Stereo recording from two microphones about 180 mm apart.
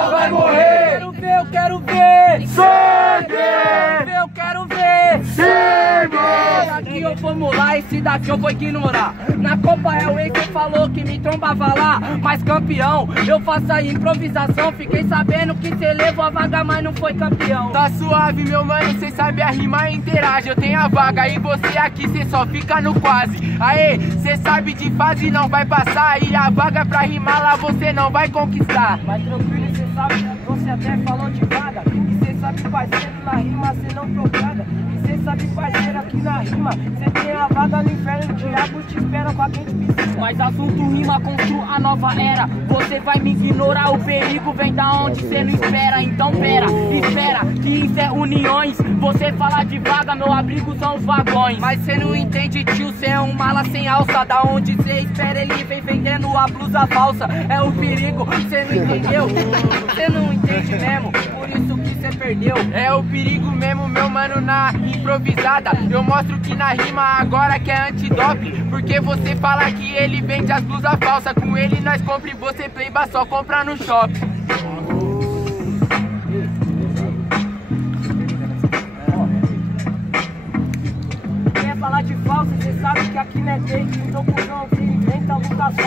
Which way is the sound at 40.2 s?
20° right (ahead or behind).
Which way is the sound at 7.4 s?
Centre (ahead or behind).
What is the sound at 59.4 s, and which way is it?
Speech, 60° left (ahead or behind).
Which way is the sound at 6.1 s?
20° right (ahead or behind).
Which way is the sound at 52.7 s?
10° left (ahead or behind).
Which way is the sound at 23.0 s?
10° right (ahead or behind).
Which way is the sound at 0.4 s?
25° right (ahead or behind).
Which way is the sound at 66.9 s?
5° right (ahead or behind).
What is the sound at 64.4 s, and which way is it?
Speech, 10° right (ahead or behind).